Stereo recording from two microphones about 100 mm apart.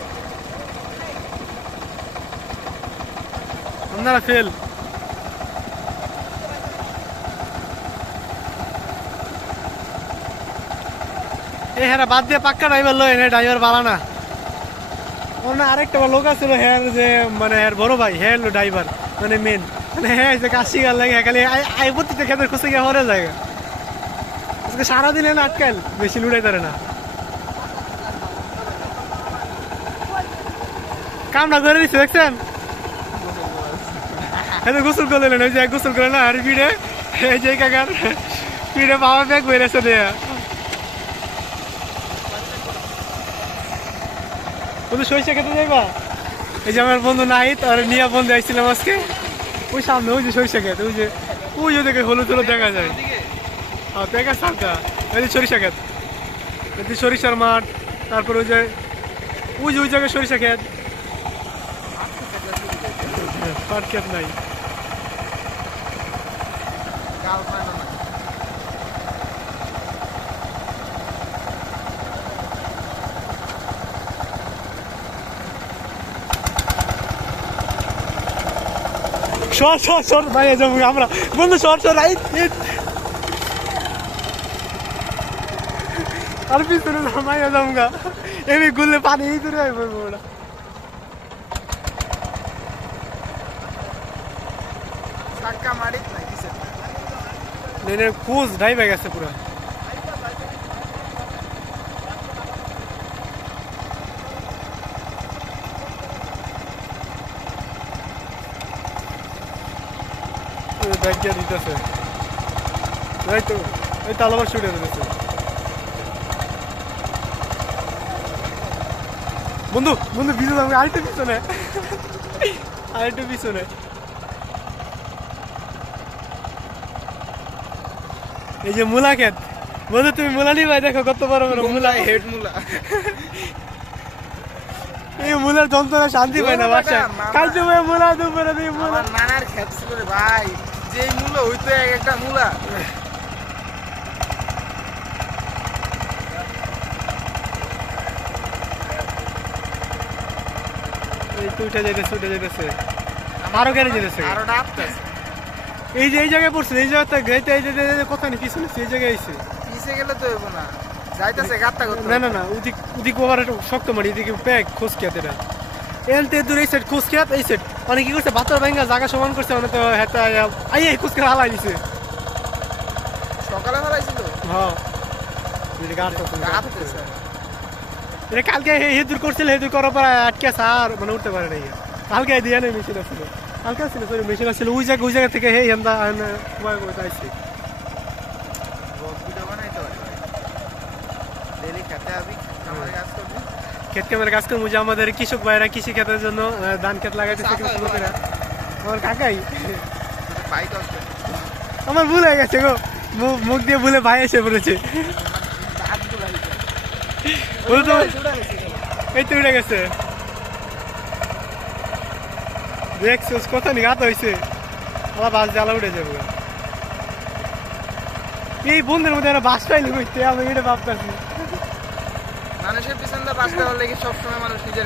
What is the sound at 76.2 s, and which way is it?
Vehicle, 45° right (ahead or behind).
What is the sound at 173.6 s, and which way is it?
Speech, 35° right (ahead or behind).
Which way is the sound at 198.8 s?
25° right (ahead or behind).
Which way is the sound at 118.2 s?
55° right (ahead or behind).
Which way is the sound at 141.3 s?
35° right (ahead or behind).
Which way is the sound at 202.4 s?
30° right (ahead or behind).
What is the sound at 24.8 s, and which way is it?
Speech, 25° left (ahead or behind).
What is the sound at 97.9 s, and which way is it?
Speech, 5° right (ahead or behind).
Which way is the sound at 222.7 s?
35° right (ahead or behind).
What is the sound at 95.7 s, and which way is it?
Speech, 25° right (ahead or behind).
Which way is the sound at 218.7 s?
30° right (ahead or behind).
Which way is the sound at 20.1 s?
15° left (ahead or behind).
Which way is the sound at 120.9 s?
5° right (ahead or behind).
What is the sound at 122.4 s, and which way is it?
Speech, 5° left (ahead or behind).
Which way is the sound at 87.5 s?
Centre (ahead or behind).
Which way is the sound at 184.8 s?
15° right (ahead or behind).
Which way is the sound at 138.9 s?
25° right (ahead or behind).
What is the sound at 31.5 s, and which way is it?
Speech, 15° right (ahead or behind).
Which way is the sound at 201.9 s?
35° right (ahead or behind).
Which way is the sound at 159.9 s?
30° right (ahead or behind).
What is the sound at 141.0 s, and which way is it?
Speech, 45° right (ahead or behind).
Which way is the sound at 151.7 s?
15° right (ahead or behind).